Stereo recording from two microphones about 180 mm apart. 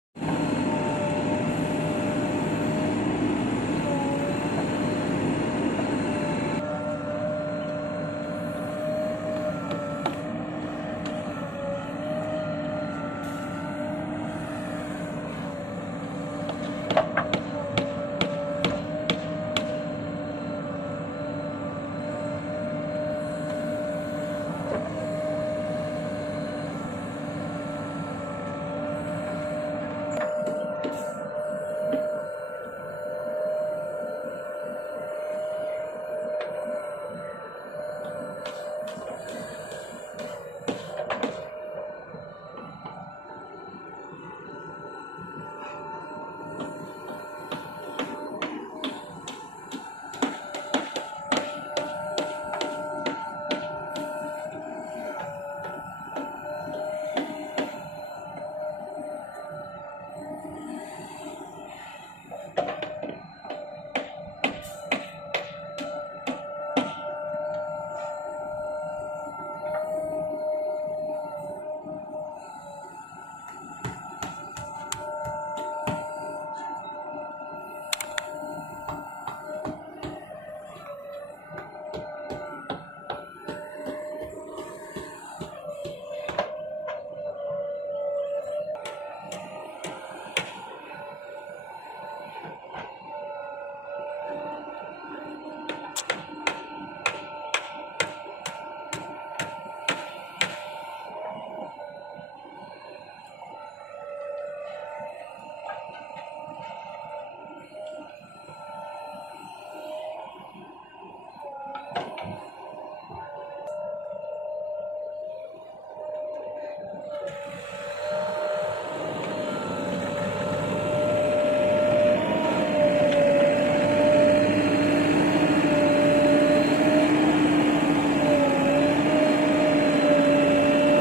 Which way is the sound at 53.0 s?
35° right (ahead or behind).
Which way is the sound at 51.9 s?
25° left (ahead or behind).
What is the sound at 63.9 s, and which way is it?
Music, 40° right (ahead or behind).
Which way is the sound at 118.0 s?
25° right (ahead or behind).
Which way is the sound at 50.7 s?
40° right (ahead or behind).